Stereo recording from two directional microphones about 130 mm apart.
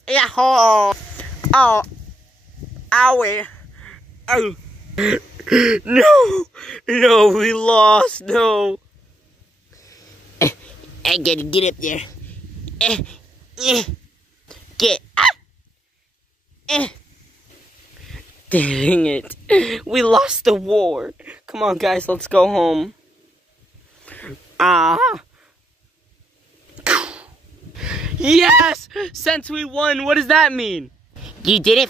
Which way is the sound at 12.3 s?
10° left (ahead or behind).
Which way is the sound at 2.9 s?
10° left (ahead or behind).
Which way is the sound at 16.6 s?
5° left (ahead or behind).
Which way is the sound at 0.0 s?
5° left (ahead or behind).